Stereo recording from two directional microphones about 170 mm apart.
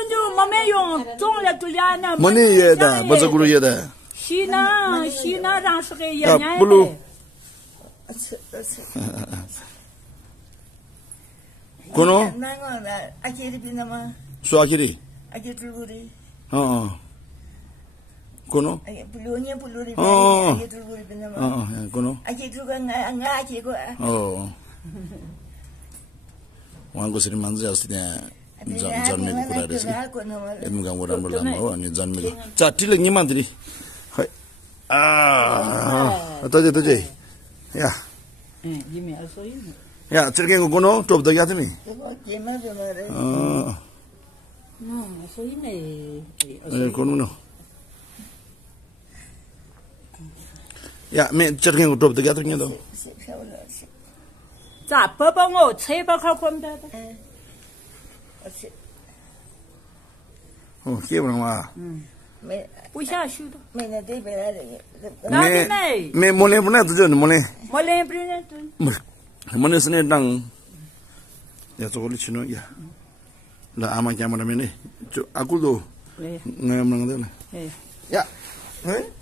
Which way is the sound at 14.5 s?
30° left (ahead or behind).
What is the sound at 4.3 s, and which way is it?
A woman's voice, 15° left (ahead or behind).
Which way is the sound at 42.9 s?
15° left (ahead or behind).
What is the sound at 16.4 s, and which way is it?
Speech, 30° left (ahead or behind).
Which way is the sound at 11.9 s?
30° left (ahead or behind).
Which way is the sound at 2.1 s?
25° left (ahead or behind).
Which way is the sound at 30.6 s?
30° left (ahead or behind).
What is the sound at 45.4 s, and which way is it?
Speech, 25° left (ahead or behind).